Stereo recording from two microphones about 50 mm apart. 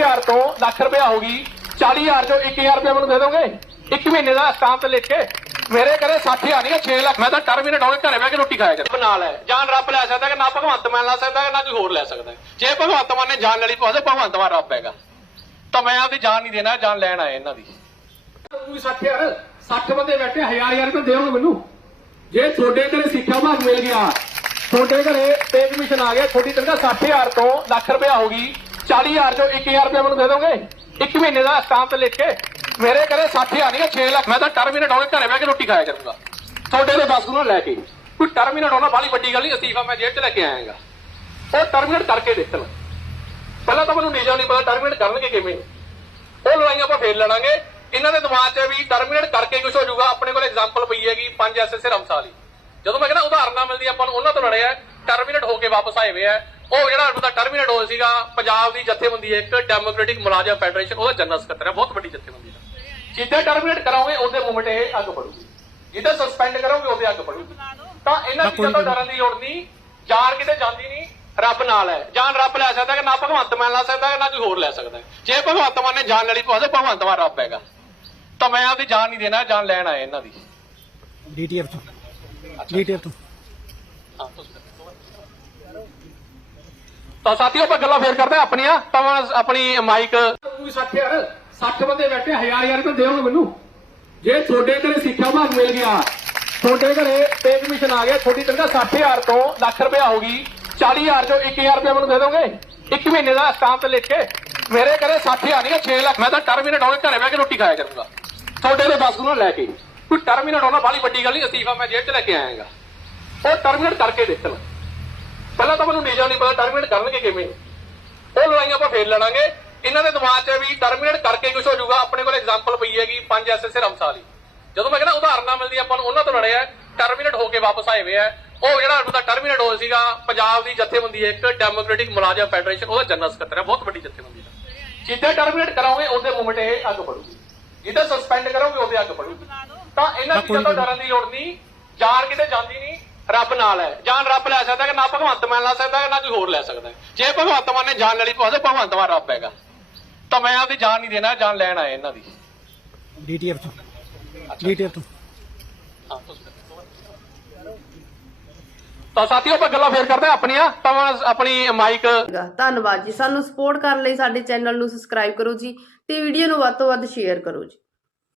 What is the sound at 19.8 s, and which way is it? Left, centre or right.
A man's voice, centre.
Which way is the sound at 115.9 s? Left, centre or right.
Left.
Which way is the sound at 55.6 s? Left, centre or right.
Centre.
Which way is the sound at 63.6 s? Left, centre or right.
Centre.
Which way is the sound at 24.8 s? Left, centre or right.
Centre.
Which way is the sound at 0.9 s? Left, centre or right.
Centre.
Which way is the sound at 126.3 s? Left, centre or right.
Centre.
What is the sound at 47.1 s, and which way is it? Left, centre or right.
A man's voice, left.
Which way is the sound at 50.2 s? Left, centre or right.
Centre.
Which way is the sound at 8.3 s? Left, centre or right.
Centre.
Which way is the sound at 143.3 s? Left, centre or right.
Centre.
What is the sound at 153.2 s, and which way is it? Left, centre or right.
Speech, left.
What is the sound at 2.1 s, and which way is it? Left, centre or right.
A man's voice, right.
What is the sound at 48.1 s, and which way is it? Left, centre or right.
Speech, centre.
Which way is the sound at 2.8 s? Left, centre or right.
Centre.